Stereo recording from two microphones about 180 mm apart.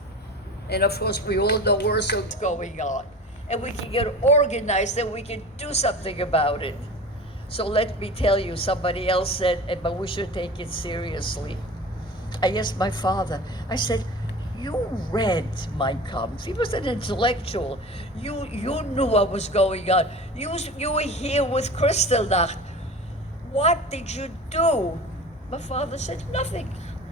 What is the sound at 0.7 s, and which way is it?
Speech, 65° left (ahead or behind).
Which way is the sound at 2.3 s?
40° left (ahead or behind).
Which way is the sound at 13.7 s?
25° left (ahead or behind).